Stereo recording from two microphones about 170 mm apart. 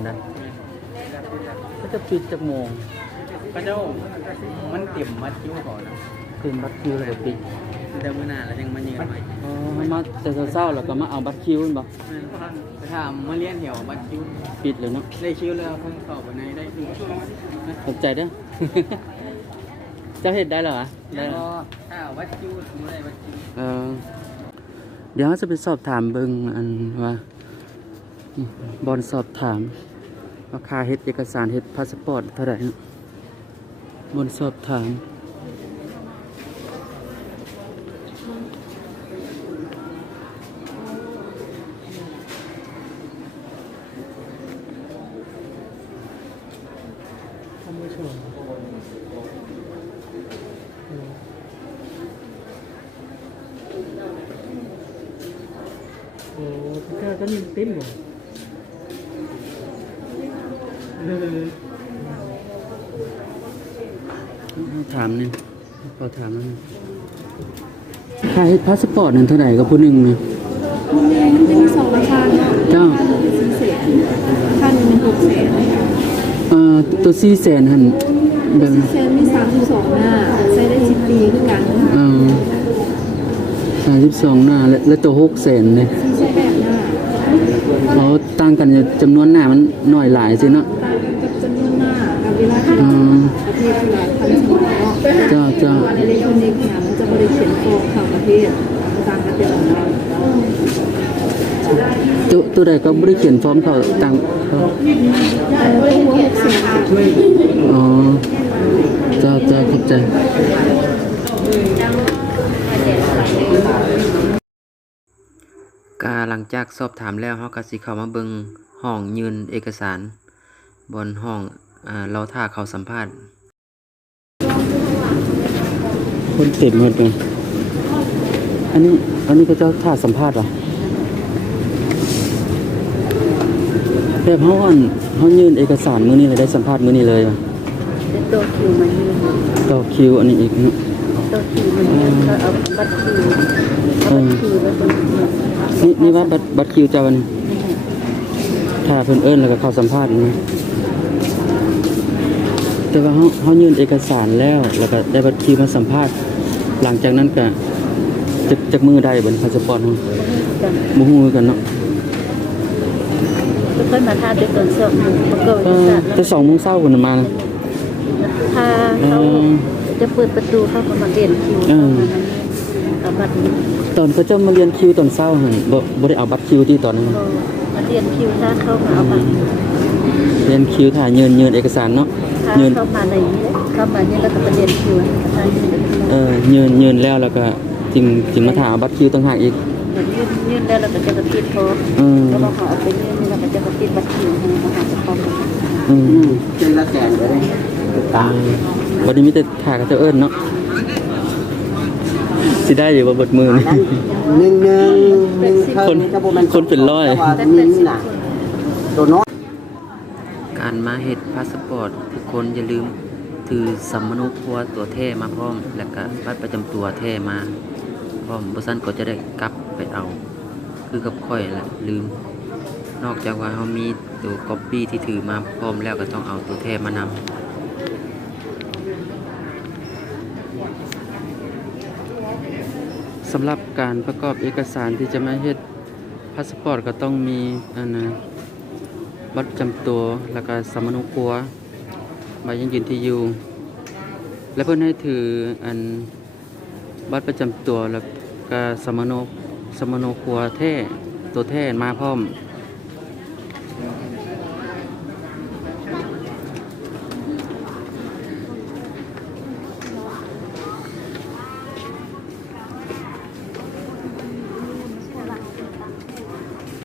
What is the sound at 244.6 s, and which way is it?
Speech, centre (ahead or behind).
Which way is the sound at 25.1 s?
15° right (ahead or behind).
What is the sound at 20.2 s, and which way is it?
Speech, 40° right (ahead or behind).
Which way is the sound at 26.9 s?
30° right (ahead or behind).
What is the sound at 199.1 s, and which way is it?
Speech, 40° right (ahead or behind).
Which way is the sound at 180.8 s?
35° right (ahead or behind).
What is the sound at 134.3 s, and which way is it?
Speech, 40° right (ahead or behind).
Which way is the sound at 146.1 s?
30° right (ahead or behind).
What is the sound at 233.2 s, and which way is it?
Speech, centre (ahead or behind).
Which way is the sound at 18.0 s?
40° right (ahead or behind).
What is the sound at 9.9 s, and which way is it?
Speech, 25° right (ahead or behind).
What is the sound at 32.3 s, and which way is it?
Speech, 10° right (ahead or behind).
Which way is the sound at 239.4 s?
Centre (ahead or behind).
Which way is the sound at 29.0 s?
20° right (ahead or behind).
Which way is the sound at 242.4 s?
Centre (ahead or behind).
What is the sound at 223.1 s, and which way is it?
Speech, centre (ahead or behind).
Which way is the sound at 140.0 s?
40° right (ahead or behind).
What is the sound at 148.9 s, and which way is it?
Speech, 40° right (ahead or behind).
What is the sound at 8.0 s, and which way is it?
Speech, centre (ahead or behind).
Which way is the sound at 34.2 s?
35° right (ahead or behind).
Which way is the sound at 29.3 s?
30° right (ahead or behind).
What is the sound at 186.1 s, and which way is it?
Speech, 40° right (ahead or behind).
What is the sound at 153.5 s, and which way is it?
Speech, 35° right (ahead or behind).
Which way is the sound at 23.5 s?
15° right (ahead or behind).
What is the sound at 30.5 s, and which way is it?
Speech, 15° right (ahead or behind).